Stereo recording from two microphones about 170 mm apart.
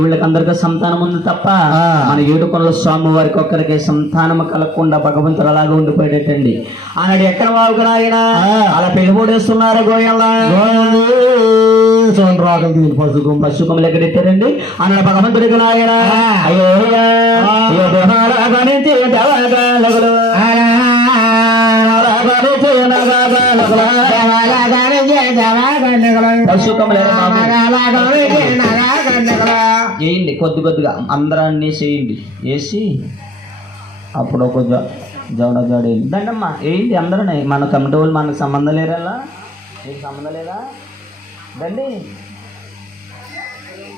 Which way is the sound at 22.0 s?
25° right (ahead or behind).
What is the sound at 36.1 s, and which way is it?
Speech, 5° right (ahead or behind).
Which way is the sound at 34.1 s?
5° right (ahead or behind).